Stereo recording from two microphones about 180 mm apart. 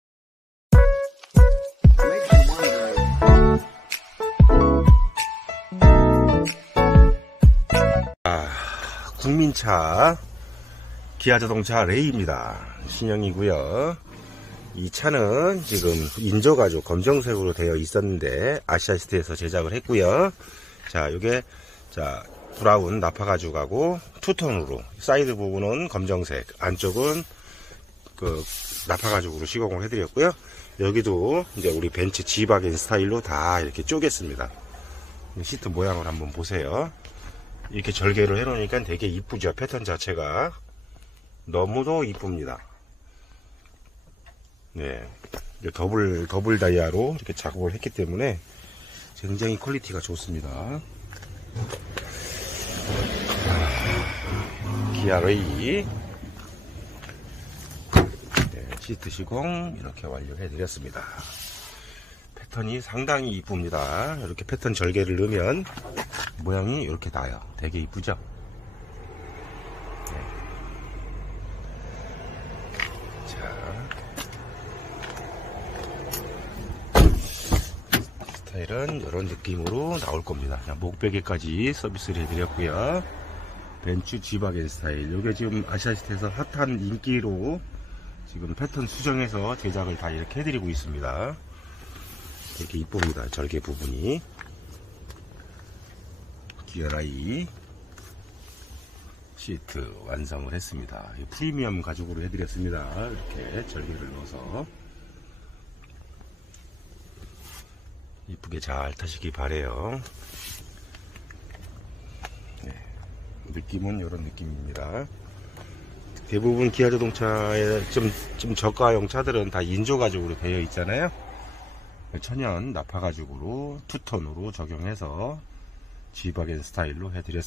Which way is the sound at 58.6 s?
Centre (ahead or behind).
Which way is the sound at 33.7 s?
15° right (ahead or behind).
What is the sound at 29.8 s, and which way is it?
Speech, 15° right (ahead or behind).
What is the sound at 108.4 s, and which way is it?
Speech, centre (ahead or behind).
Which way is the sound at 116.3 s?
Centre (ahead or behind).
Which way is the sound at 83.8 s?
15° left (ahead or behind).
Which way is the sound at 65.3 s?
15° left (ahead or behind).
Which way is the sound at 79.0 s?
Centre (ahead or behind).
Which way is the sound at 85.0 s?
20° left (ahead or behind).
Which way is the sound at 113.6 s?
20° left (ahead or behind).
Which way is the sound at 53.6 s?
Centre (ahead or behind).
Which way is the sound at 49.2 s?
15° right (ahead or behind).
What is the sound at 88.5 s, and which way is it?
Speech, 15° left (ahead or behind).